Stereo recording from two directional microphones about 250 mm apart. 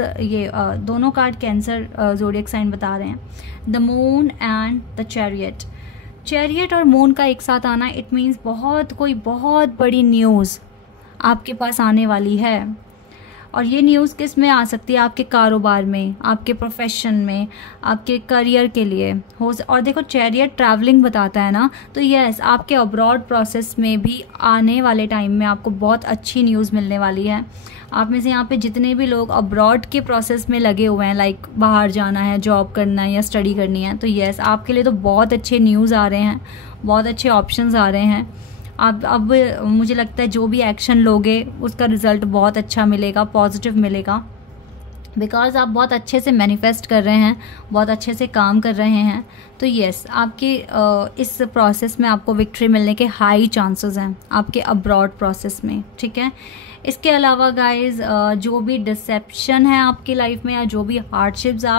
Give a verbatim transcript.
ये uh, दोनों card cancer zodiac sign बता रहे हैं, the moon and the chariot. Chariot और मून का एक साथ आना इट मीन्स बहुत कोई बहुत बड़ी न्यूज़ आपके पास आने वाली है। और ये न्यूज़ किस में आ सकती है? आपके कारोबार में, आपके प्रोफेशन में, आपके करियर के लिए हो। और देखो चैरियट ट्रैवलिंग बताता है ना, तो यस आपके अब्रॉड प्रोसेस में भी आने वाले टाइम में आपको बहुत अच्छी न्यूज़ मिलने वाली है। आप में से यहाँ पे जितने भी लोग अब्रॉड के प्रोसेस में लगे हुए हैं, लाइक बाहर जाना है, जॉब करना है या स्टडी करनी है, तो यस आपके लिए तो बहुत अच्छे न्यूज़ आ रहे हैं, बहुत अच्छे ऑप्शंस आ रहे हैं। आप अब मुझे लगता है जो भी एक्शन लोगे उसका रिज़ल्ट बहुत अच्छा मिलेगा, पॉजिटिव मिलेगा, बिकॉज़ आप बहुत अच्छे से मैनिफेस्ट कर रहे हैं, बहुत अच्छे से काम कर रहे हैं। तो यस आपके इस प्रोसेस में आपको विक्ट्री मिलने के हाई चांसेस हैं आपके अब्रॉड प्रोसेस में, ठीक है। इसके अलावा गाइज जो भी डिसेप्शन है आपकी लाइफ में या जो भी हार्डशिप्स आप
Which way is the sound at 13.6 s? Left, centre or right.
Left.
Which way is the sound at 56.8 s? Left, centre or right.
Left.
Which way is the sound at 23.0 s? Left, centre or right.
Left.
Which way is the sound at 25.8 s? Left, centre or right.
Left.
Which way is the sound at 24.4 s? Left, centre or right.
Left.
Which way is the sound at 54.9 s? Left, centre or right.
Left.